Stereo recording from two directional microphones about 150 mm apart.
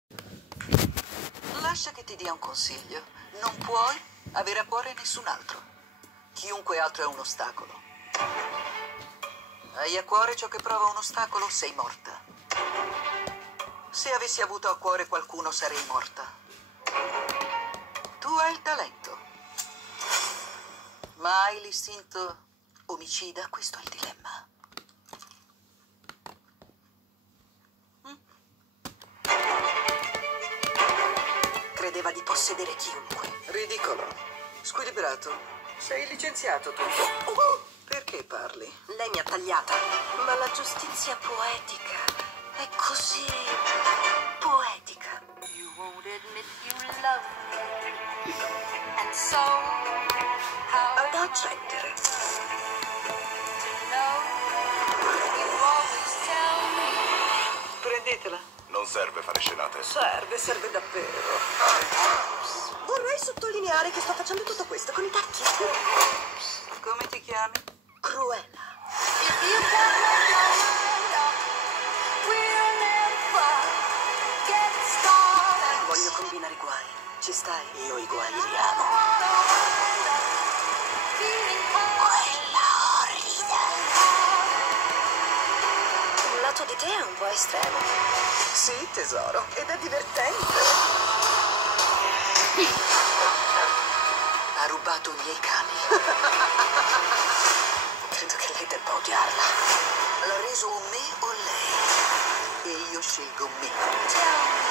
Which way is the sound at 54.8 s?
Centre (ahead or behind).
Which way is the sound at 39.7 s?
15° left (ahead or behind).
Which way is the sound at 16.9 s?
15° left (ahead or behind).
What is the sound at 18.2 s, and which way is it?
Speech, centre (ahead or behind).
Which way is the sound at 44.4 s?
10° right (ahead or behind).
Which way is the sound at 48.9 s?
15° left (ahead or behind).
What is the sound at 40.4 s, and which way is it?
Speech, 5° left (ahead or behind).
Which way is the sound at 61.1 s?
15° left (ahead or behind).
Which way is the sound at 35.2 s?
15° left (ahead or behind).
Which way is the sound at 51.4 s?
5° right (ahead or behind).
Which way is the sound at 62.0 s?
Centre (ahead or behind).